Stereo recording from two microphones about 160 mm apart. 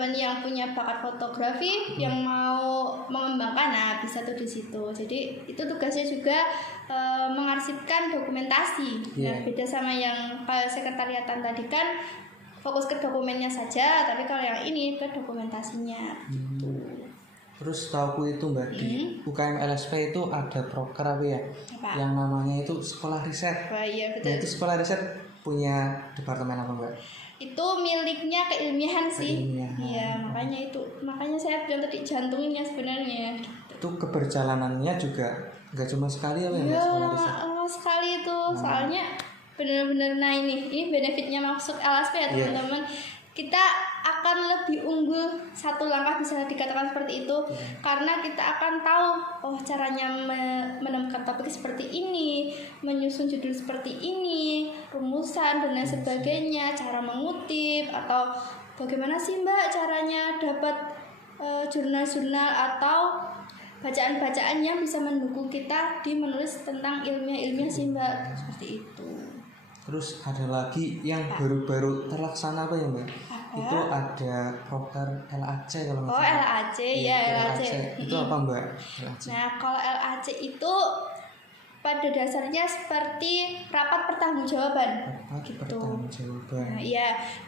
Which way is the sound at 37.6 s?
40° left (ahead or behind).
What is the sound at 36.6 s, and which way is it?
Speech, 40° left (ahead or behind).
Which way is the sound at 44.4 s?
40° left (ahead or behind).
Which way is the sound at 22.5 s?
20° right (ahead or behind).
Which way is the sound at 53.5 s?
40° left (ahead or behind).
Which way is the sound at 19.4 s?
30° right (ahead or behind).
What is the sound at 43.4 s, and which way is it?
A woman's voice, 35° left (ahead or behind).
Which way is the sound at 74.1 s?
20° right (ahead or behind).